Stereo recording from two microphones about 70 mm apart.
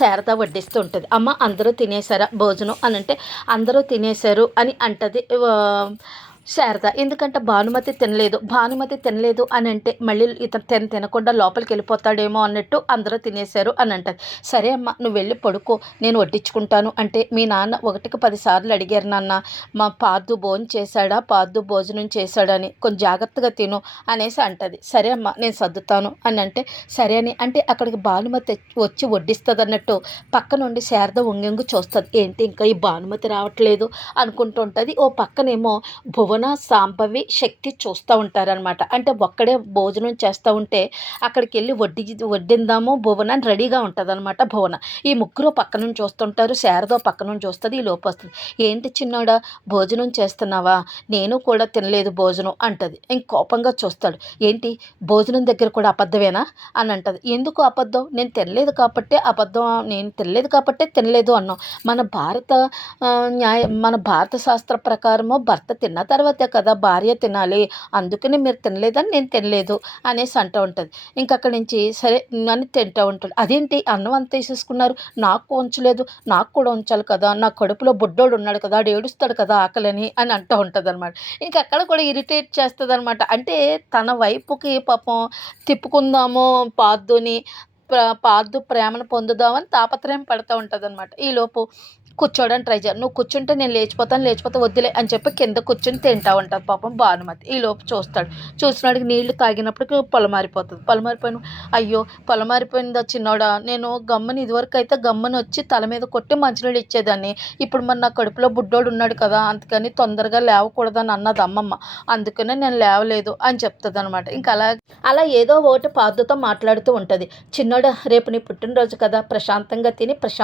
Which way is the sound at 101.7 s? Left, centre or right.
Left.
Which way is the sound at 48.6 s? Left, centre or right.
Left.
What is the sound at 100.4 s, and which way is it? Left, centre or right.
Speech, centre.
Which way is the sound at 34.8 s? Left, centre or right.
Left.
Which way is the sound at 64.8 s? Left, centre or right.
Left.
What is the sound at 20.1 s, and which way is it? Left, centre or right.
Speech, left.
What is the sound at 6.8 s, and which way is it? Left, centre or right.
Speech, left.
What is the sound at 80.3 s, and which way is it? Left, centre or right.
A woman's voice, left.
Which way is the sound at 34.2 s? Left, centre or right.
Left.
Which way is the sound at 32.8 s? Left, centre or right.
Centre.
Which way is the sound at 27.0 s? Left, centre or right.
Left.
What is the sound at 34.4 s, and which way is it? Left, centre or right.
A woman's voice, left.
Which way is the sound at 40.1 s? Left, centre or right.
Left.